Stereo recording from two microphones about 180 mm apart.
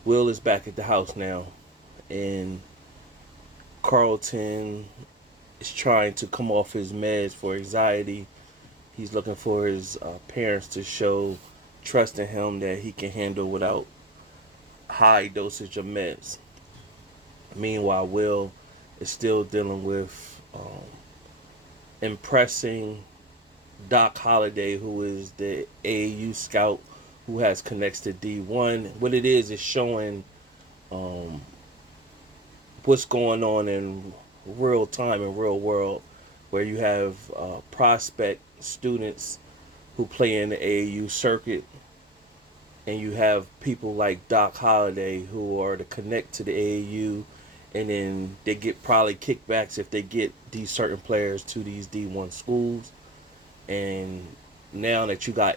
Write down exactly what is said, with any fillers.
Will is back at the house now, and Carlton is trying to come off his meds for anxiety. He's looking for his uh, parents to show trust in him that he can handle without high dosage of meds. Meanwhile, Will is still dealing with um, impressing Doc Holliday, who is the A A U scout who has connects to D one. What it is is showing um, what's going on in real time, in real world, where you have uh, prospect students who play in the A A U circuit, and you have people like Doc Holliday who are to connect to the A A U, and then they get probably kickbacks if they get these certain players to these D one schools. And now that you got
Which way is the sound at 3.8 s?
50° right (ahead or behind).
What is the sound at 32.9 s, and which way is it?
Speech, 50° right (ahead or behind).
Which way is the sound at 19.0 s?
45° right (ahead or behind).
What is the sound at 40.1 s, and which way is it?
Speech, 50° right (ahead or behind).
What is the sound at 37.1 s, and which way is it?
Speech, 50° right (ahead or behind).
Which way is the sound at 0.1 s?
45° right (ahead or behind).